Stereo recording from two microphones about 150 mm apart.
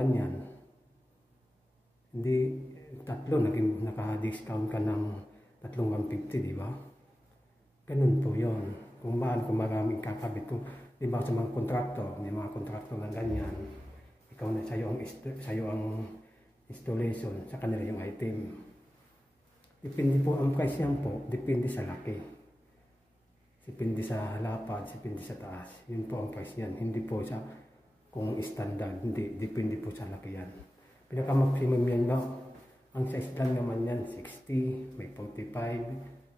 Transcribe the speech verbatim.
Yan. Hindi, tatlo, naging naka-discount ka ng tatlong one fifty, di ba? Ganun po yun. Kung maan, kung maraming kakabit, kung di ba sa mga kontraktor, may mga kontraktor na ganyan, ikaw na sa'yo ang, sa'yo ang installation, sa kanila yung item. Depende po, ang price yan po, depende sa laki. Depende sa lapad, depende sa taas. Yun po ang price yan. Hindi po sa kung standard, hindi, depende po sa laki yan. Pinaka-maximum yan ba? Ang size lang naman yan, sixty, may forty-five,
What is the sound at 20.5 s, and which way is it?
Speech, 15° left (ahead or behind).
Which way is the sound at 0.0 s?
10° left (ahead or behind).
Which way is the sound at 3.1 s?
15° left (ahead or behind).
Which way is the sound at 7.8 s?
15° left (ahead or behind).